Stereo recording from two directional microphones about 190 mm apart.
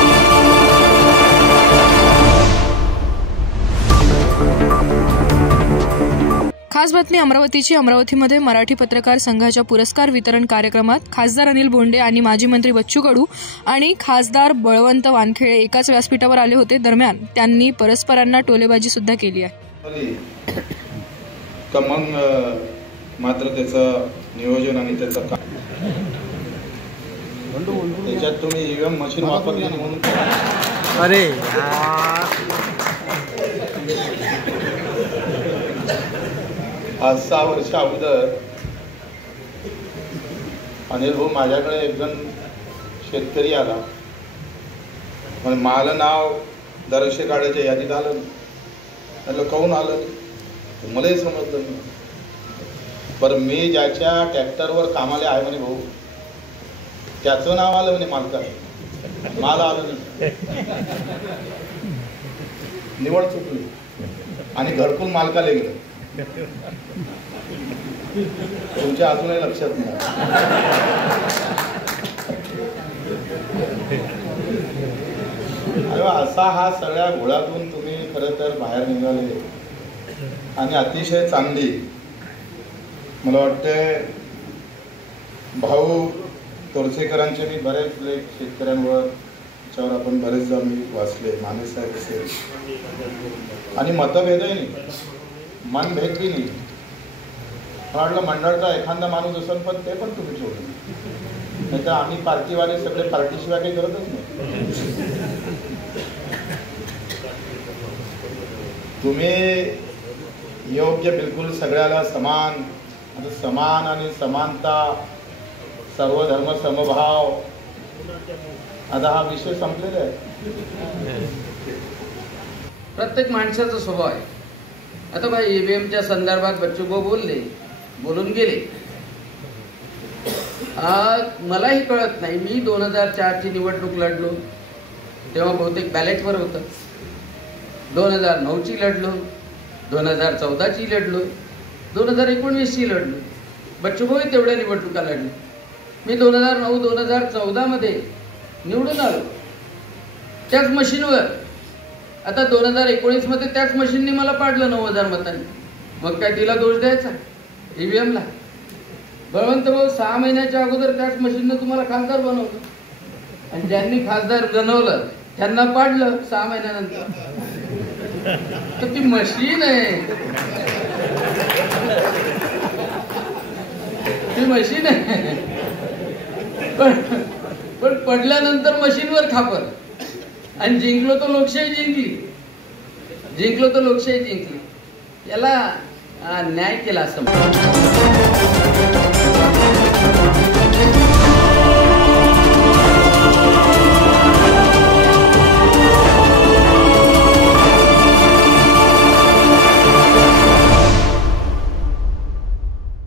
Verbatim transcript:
खास बातमी अमरावतीची. अमरावतीमध्ये मराठी पत्रकार संघाच्या पुरस्कार वितरण कार्यक्रमात खासदार अनिल बोंडे आणि माजी मंत्री बच्चू कडू आणि खासदार बळवंत वानखेडे एकाच व्यासपीठावर आले होते. दरम्यान त्यांनी परस्परांना टोलेबाजी सुद्धा केली आहे. मात्र त्याचं नियोजन आणि त्याचं त्याच्यात तुम्ही ईव्हीएम मशीन वापरली म्हणून अरे आज सहा वर्ष अगोदर अनिल भाऊ माझ्याकडे एक जण शेतकरी आला, पण माझं नाव दरवर्षी काढायच्या यादीत आलं. त्याला काहून आलं मलाही समजलं नाही. बरं मी ज्याच्या ट्रॅक्टरवर कामाला आहे म्हणे भाऊ त्याचं नाव आलं म्हणे मालका, मला आलं नाही. निवड चुकली आणि घरकुल मालकाला गेलं. तुमच्या अजूनही लक्षात नाही. असा हा सगळ्या घोळातून तुम्ही खरं तर बाहेर निघाले आणि अतिशय चांगली मला वाटते. भाऊ तोरसेकरांचे मी बरेच लेख शेतकऱ्यांवर त्याच्यावर आपण बरेचदा मी वाचले, माने साहेब असेल, आणि मतभेदही नाही, मनभेद बी नाही. मला वाटलं मंडळचा एखादा माणूस असेल पण ते पण तुम्ही ठेवलं, नाही तर आम्ही पार्टीवाले सगळे पार्टीशिवाय काही करतच नाही. तुम्ही योग्य बिलकुल सगळ्याला समान, आता समान आणि समानता, सर्व धर्म समभाव, आता हा विषय संपलेला आहे. प्रत्येक माणसाचा स्वभाव आहे. आता भाई ईव्हीएमच्या संदर्भात बच्चूभाऊ बोलले, बोलून गेले. मलाही कळत नाही. मी दोन हजार चारची निवडणूक लढलो तेव्हा बहुतेक बॅलेटवर होतं. दोन हजार नऊची लढलो, दोन हजार चौदाची लढलो, दोन हजार एकोणवीसची लढलो. बच्चूभाऊ तेवढ्या निवडणुका लढले. मी दोन हजार नऊ दोन हजार चौदामध्ये निवडून आलो त्याच मशीनवर. आता दोन हजार एकोणीसमध्ये त्याच मशीनने मला पाडलं नऊ हजार मतांनी. मग काय तिला दोष द्यायचा ईव्हीएमला? बळवंत भाऊ सहा महिन्याच्या अगोदर त्याच मशीननं तुम्हाला खासदार बनवलं, आणि ज्यांनी खासदार बनवलं त्यांना पाडलं सहा महिन्यानंतर. तर ती मशीन आहे, ती मशीन आहे. पण पण पडल्यानंतर मशीनवर खापर, आणि जिंकलो तर लोकशाही जिंकली, जिंकलो तर लोकशाही जिंकली. याला न्याय केला असं.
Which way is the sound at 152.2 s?
20° right (ahead or behind).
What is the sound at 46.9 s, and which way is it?
A man's voice, 25° right (ahead or behind).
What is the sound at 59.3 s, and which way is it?
A man's voice, 25° right (ahead or behind).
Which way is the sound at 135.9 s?
20° right (ahead or behind).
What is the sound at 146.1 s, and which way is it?
A man's voice, 20° right (ahead or behind).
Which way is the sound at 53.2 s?
25° right (ahead or behind).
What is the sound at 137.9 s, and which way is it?
A man's voice, 20° right (ahead or behind).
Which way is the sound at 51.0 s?
25° right (ahead or behind).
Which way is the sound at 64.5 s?
25° right (ahead or behind).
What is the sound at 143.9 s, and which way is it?
A man's voice, 20° right (ahead or behind).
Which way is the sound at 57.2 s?
25° right (ahead or behind).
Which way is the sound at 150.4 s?
20° right (ahead or behind).